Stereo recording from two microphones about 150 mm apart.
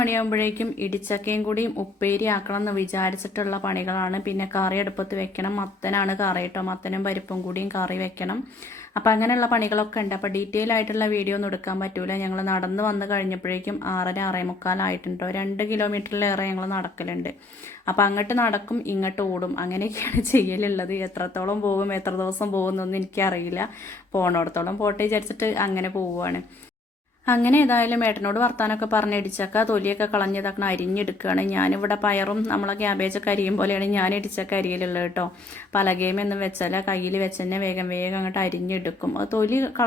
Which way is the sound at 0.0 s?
15° left (ahead or behind).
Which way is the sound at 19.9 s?
15° left (ahead or behind).